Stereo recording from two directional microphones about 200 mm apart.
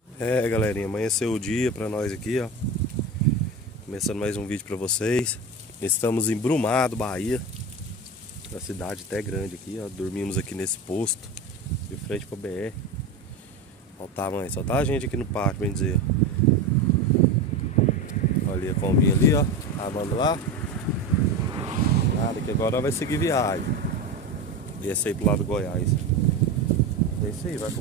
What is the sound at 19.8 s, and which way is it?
Speech, 25° left (ahead or behind).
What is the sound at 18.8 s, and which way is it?
Speech, 15° left (ahead or behind).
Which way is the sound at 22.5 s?
15° left (ahead or behind).